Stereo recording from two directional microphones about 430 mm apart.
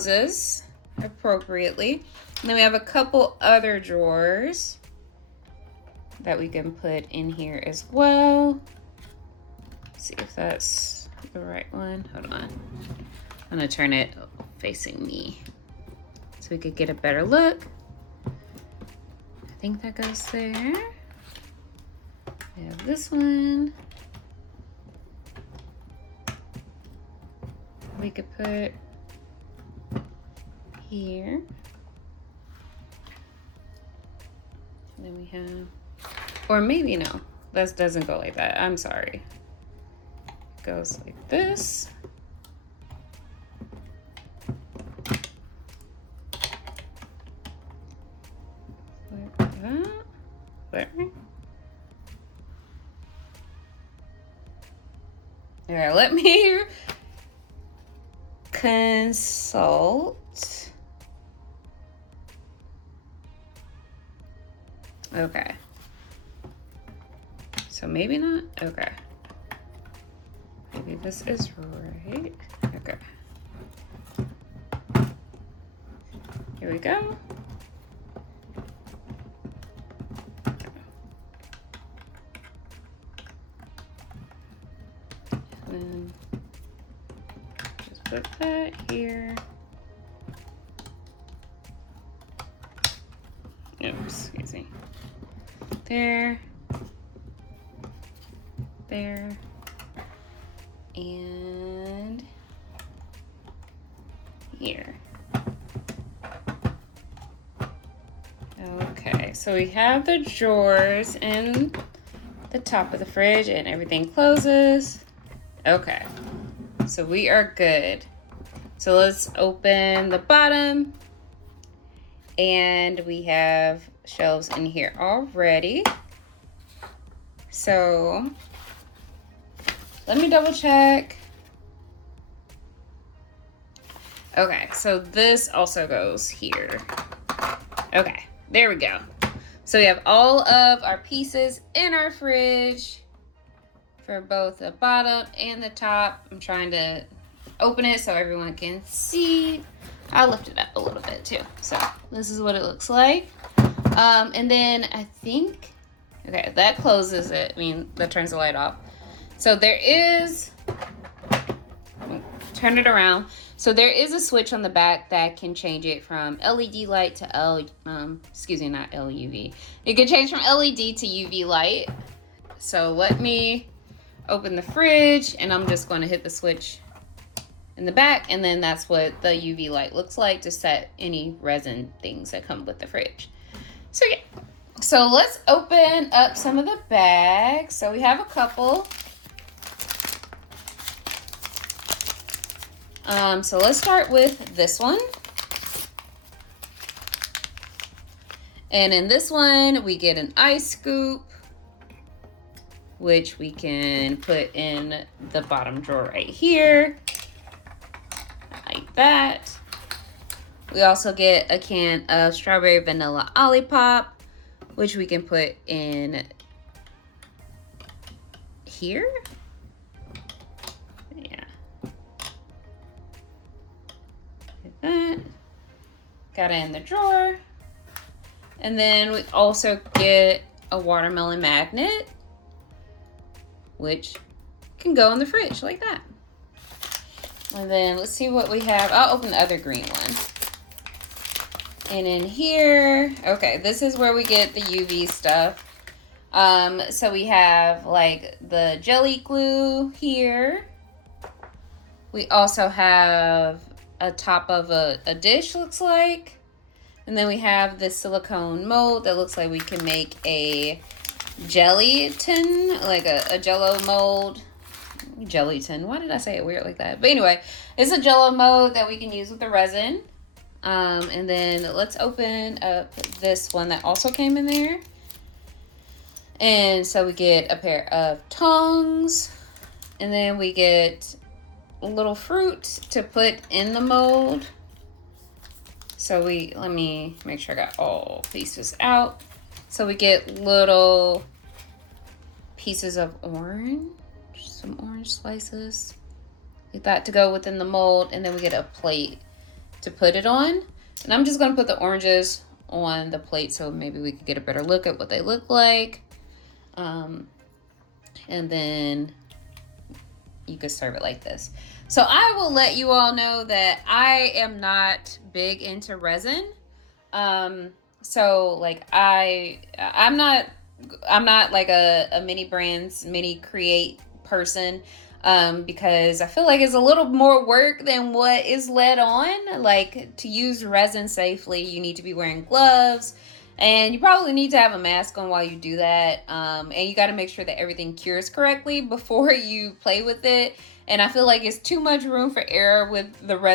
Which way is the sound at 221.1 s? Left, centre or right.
Centre.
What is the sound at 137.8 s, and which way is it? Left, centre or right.
Music, centre.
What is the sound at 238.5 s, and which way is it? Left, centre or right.
Speech, centre.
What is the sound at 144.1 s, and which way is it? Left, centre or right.
Speech, centre.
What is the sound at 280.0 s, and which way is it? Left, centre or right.
Speech, centre.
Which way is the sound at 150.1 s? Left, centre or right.
Centre.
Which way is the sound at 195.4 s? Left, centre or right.
Centre.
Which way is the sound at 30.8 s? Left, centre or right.
Left.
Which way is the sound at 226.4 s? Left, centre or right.
Centre.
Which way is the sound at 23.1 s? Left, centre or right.
Centre.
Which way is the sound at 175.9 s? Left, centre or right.
Left.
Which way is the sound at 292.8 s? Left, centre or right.
Centre.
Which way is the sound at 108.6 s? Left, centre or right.
Centre.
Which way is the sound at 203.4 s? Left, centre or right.
Left.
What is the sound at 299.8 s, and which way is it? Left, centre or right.
A woman's voice, centre.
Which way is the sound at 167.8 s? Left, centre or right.
Centre.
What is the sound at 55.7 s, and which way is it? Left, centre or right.
A woman's voice, centre.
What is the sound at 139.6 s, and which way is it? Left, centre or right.
Speech, centre.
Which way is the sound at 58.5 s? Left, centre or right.
Centre.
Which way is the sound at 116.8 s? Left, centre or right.
Centre.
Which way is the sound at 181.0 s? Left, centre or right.
Left.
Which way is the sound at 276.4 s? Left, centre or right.
Centre.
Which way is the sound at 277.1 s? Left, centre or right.
Left.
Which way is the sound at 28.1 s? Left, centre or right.
Centre.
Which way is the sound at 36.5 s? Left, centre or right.
Centre.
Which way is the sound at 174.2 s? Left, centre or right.
Centre.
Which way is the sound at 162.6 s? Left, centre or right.
Centre.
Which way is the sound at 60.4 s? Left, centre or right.
Centre.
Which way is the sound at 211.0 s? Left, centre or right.
Centre.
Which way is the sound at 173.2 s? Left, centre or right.
Left.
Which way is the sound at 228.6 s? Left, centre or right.
Centre.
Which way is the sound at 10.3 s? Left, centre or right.
Centre.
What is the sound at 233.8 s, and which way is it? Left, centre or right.
Speech, centre.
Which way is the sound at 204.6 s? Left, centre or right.
Left.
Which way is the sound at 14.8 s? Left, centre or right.
Left.